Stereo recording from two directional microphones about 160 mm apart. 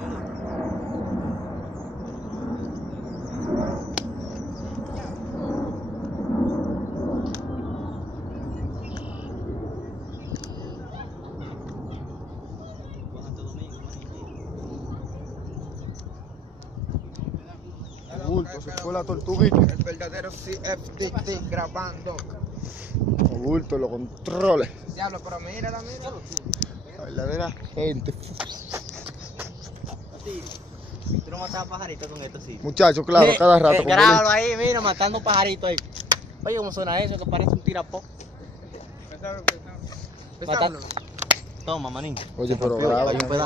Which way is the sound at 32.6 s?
5° right (ahead or behind).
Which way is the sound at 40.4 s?
30° right (ahead or behind).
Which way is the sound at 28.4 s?
25° right (ahead or behind).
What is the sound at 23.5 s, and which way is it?
Speech, 5° right (ahead or behind).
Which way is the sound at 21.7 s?
20° right (ahead or behind).